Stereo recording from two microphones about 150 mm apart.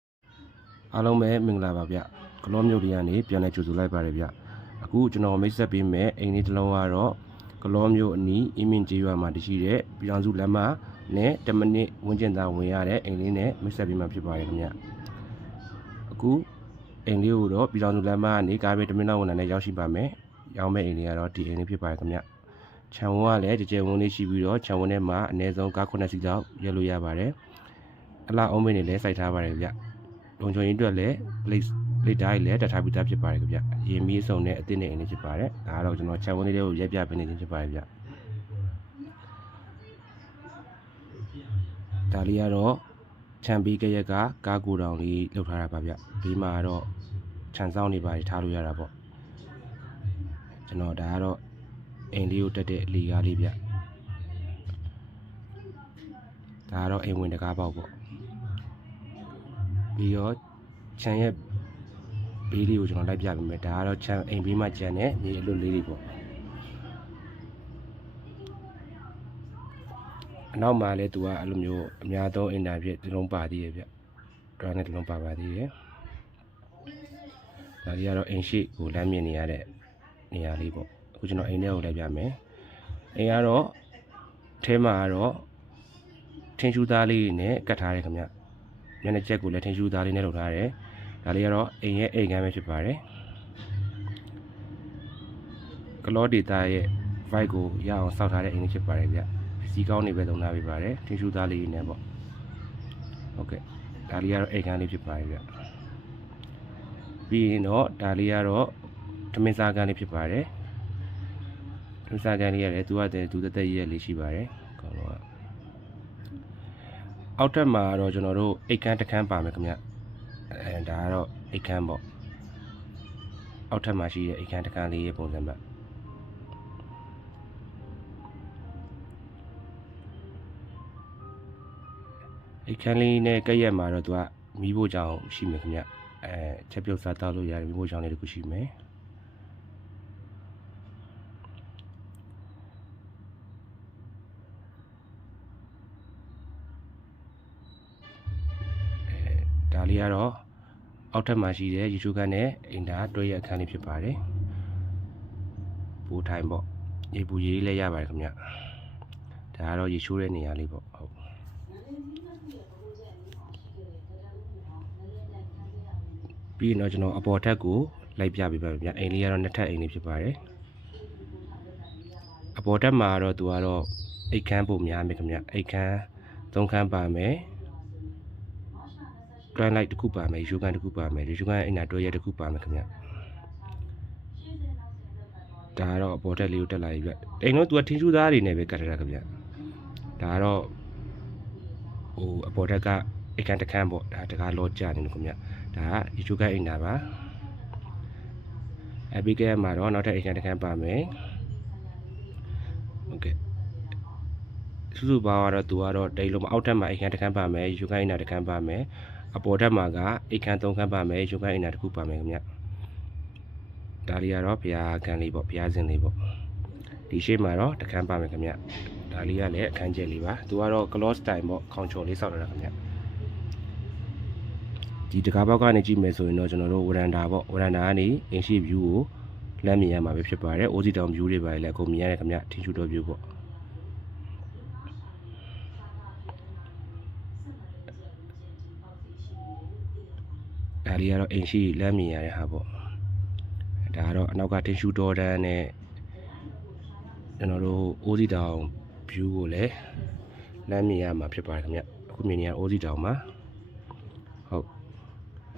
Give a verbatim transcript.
အားလုံးပဲမင်္ဂလာပါဗျကလောမြို့တွေကနေပြန်လဲကြိုဆိုလိုက်ပါတယ်ဗျအခုကျွန်တော်မိတ်ဆက်ပေးမယ်အိမ်လေးတစ်လုံးကတော့ကလောမြို့အနီးအင်းမင်းကျေးရွာမှာတရှိတဲ့ပြည်တော်စုလမ်းမနဲ့တစ်မိနစ်ဝန်းကျင်သာဝင်ရတဲ့အိမ်လေးနဲ့မိတ်ဆက်ပေးမှာဖြစ်ပါတယ်ခင်ဗျအခုအိမ်လေးကိုတော့ပြည်တော်စုလမ်းမကနေကားပဲတစ်မိနစ်လောက်ဝင်လာနဲ့ရောက်ရှိပါမယ်ရောင်းမဲ့အိမ်လေးကတော့ဒီအိမ်လေးဖြစ်ပါတယ်ခင်ဗျခြံဝန်းကလည်းကြဲကြဲဝန်းလေးရှိပြီးတော့ခြံဝန်းထဲမှာအနည်းဆုံးကားခုနှစ်စီးလောက်ရက်လို့ရပါတယ်အလားအုံးမင်းတွေလည်းစိုက်ထားပါတယ်ဗျလုံခြုံရေးအတွက်လည်း place plate တိုင်းလည်းတထားပြီးသားဖြစ်ပါတယ်ဗျရေမီးစုံနဲ့အသစ်နဲ့အိမ်လေးဖြစ်ပါတယ်ဒါကတော့ကျွန်တော်ခြံဝန်းလေးတွေကိုရက်ပြပေးနေခြင်းဖြစ်ပါတယ်ဗျဒါလေးကတော့ခြံပေးကြရက်ကကားကိုတောင်လေးလှုပ်ထားတာပါဗျဘေးမှာတော့ခြံစောင်းနေပါတယ်ထားလို့ရတာပေါ့ကျွန်တော်ဒါကတော့အိမ်လေးကိုတက်တဲ့လီကားလေးဗျဒါကတော့အိမ်ဝင်တကားပေါက်ပေါ့ပြီးတော့ခြံရဲ့ဘေးလေးကိုကျွန်တော်လိုက်ပြပေးမယ်ဒါကတော့ခြံအိမ်ဘေးမှာခြံနဲ့မြေအလွတ်လေးတွေပေါ့အနောက်မှာလည်းသူကအဲ့လိုမျိုးအများဆုံးအင်တာဖြစ်ဒီလုံးပါသေးရဲ့ဗျဒရာနဲ့ဒီလုံးပါပါသေးရဲ့ဒါကြီးကတော့အိမ်ရှိကိုလမ်းမြင်နေရတဲ့နေရာလေးပေါ့အခုကျွန်တော်အိမ်ထဲကိုလိုက်ပြမယ်အိမ်ကတော့ထဲမှာကတော့ထင်းရှူးသားလေးနဲ့ကတ်ထားတယ်ခင်ဗျမျက်နှာချက်ကိုလည်းထင်းရှူးသားလေးနဲ့လုပ်ထားတယ်ဒါလေးကတော့အိမ်ရဲ့အိမ်ကမ်းပဲဖြစ်ပါတယ်ကလောဒေတာရဲ့ vibe ကိုရအောင်စောက်ထားတဲ့အိမ်လေးဖြစ်ပါတယ်ဗျစီကောင်းနေပဲသုံးထားပေးပါတယ်ထင်းရှူးသားလေးနဲ့ပေါ့ဟုတ်ကဲ့ဒါလေးကတော့အိမ်ကမ်းလေးဖြစ်ပါတယ်ဗျပြီးရင်တော့ဒါလေးကတော့ထမင်းစားကမ်းလေးဖြစ်ပါတယ်ထမင်းစားကမ်းလေးရတယ်သူကတည်းသူတက်တက်ရရလေးရှိပါတယ်ကောင်းတော့အောက်ထပ်မှာတော့ကျွန်တော်တို့အိတ်ခမ်းတစ်ခမ်းပါမယ်ခင်ဗျအဲဒါကတော့အိတ်ခမ်းပေါ့အောက်ထပ်မှာရှိတဲ့အိတ်ခမ်းတစ်ခမ်းလေးရဲ့ပုံစံပဲအိတ်ခမ်းလေးနဲ့ကက်ရက်မှာတော့သူကမီးဖို့ကြောင်ရှိမယ်ခင်ဗျအဲချက်ပြုတ်စားတောက်လို့ရတယ်မီးဖို့ကြောင်လေးတခုရှိမယ်ဒါလေးကတော့အောက်ထပ်မှာရှိတဲ့ရေချိုးခန်းနဲ့အင်တာတွဲရအခန်းလေးဖြစ်ပါတယ်ပိုးထိုင်ပေါ့ရေပူရေးလည်းရပါတယ်ခင်ဗျဒါကတော့ရေချိုးတဲ့နေရာလေးပေါ့ဟုတ်ပြီးတော့ကျွန်တော်အပေါ်ထပ်ကိုလိုက်ပြပေးပါဗျအိမ်လေးကတော့နှစ်ထပ်အိမ်လေးဖြစ်ပါတယ်အပေါ်ထပ်မှာတော့သူကတော့အိတ်ခမ်းပုံများမယ်ခင်ဗျအိတ်ခမ်းသုံးခမ်းပါမယ်Grand light တစ်ခုပါမယ်ရေချိုးခန်းတစ်ခုပါမယ်ရေချိုးခန်းအိမ်နာတွဲရတစ်ခုပါမယ်ခင်ဗျဒါကတော့အပေါ်တက်လေးကိုတက်လာပြီဗျအိမ်တော့သူကထင်းရှူးသားတွေနဲ့ပဲကတ်ထားတာခင်ဗျဒါကတော့ဟိုအပေါ်တက်ကအိမ်ခန်းတစ်ခန်းပေါ့ဒါတကားလောကျနေလို့ခင်ဗျဒါကရေချိုးခန်းအိမ်နာပါအပိကဲမှာတော့နောက်ထပ်အိမ်ခန်းတစ်ခန်းပါမယ်โอเคစုစုပေါင်းကတော့သူကတော့တိတ်လုံးအောက်ထပ်မှာအိမ်ခန်းတစ်ခန်းပါမယ်ရေချိုးခန်းအိမ်နာတစ်ခန်းပါမယ်အပေါ်ထပ်မှာကအိတ်ခမ်းသုံးခန်းပါမယ်ရုပ်ခန်းအိမ်နာတစ်ခုပါမယ်ခင်ဗျဒါလေးကတော့ဘုရားခန်းလေးပေါ့ဘုရားရှင်လေးပေါ့ဒီရှေ့မှာတော့တစ်ခန်းပါမယ်ခင်ဗျဒါလေးကလည်းအခန်းကျက်လေးပါသူကတော့ close time ပေါ့ခေါင်ချော်လေးစောက်လာတာခင်ဗျဒီတကားပေါက်ကနေကြည့်မယ်ဆိုရင်တော့ကျွန်တော်တို့ဝရန်တာပေါ့ဝရန်တာကနေအင်ရှိ view ကိုလမ်းမြင်ရမှာပဲဖြစ်ပါတယ်အိုးစီတောင် view တွေပါလေအကုန်မြင်ရတယ်ခင်ဗျထင်းရှူတော် view ပေါ့ဒါလေးကတော့အိမ်ရှိလမ်းမြင်ရတဲ့ဟာပေါ့ဒါကတော့အနောက်ကတင်ရှူတော်တန်းနဲ့ကျွန်တော်တို့အိုးစီတောင် view ကိုလည်းလမ်းမြင်ရမှာဖြစ်ပါတယ်ခင်ဗျအခုမြင်နေရအိုးစီတောင်မှာဟုတ်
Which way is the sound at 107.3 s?
15° right (ahead or behind).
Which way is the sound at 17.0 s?
20° right (ahead or behind).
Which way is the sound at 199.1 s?
5° right (ahead or behind).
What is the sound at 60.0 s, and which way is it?
Speech, 15° right (ahead or behind).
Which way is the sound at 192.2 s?
Centre (ahead or behind).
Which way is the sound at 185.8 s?
5° right (ahead or behind).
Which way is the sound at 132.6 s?
10° right (ahead or behind).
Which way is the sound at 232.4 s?
10° right (ahead or behind).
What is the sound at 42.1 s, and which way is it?
Speech, 15° right (ahead or behind).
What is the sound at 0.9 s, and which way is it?
Speech, 20° right (ahead or behind).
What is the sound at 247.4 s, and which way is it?
Speech, centre (ahead or behind).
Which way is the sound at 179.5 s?
5° right (ahead or behind).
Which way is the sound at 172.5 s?
5° right (ahead or behind).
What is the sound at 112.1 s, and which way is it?
Speech, 10° right (ahead or behind).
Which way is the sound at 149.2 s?
10° right (ahead or behind).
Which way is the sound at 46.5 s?
15° right (ahead or behind).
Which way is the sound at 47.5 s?
15° right (ahead or behind).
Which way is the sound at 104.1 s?
15° right (ahead or behind).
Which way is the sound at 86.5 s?
10° right (ahead or behind).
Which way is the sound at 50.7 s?
10° right (ahead or behind).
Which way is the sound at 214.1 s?
5° right (ahead or behind).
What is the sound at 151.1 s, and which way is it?
Speech, 10° right (ahead or behind).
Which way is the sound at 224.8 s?
25° right (ahead or behind).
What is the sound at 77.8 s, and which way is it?
Speech, 15° right (ahead or behind).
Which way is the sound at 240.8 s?
5° right (ahead or behind).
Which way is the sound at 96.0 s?
15° right (ahead or behind).